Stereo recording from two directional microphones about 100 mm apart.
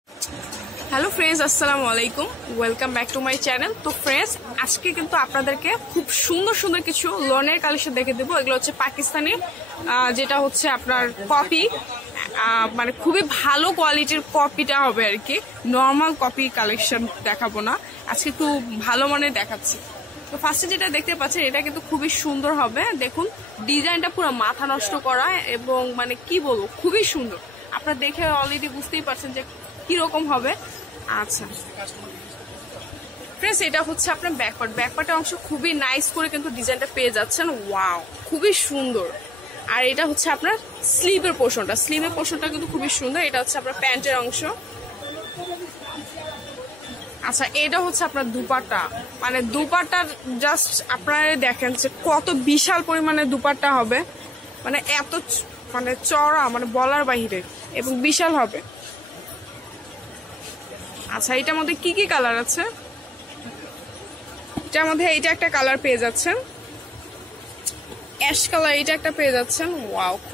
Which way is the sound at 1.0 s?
5° left (ahead or behind).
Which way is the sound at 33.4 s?
5° left (ahead or behind).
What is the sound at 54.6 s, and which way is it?
A woman's voice, 10° left (ahead or behind).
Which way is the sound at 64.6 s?
Centre (ahead or behind).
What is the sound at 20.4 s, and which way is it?
Speech, 15° left (ahead or behind).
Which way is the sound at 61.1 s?
5° left (ahead or behind).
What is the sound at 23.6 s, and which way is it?
Speech, 15° left (ahead or behind).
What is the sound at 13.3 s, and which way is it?
Speech, 10° left (ahead or behind).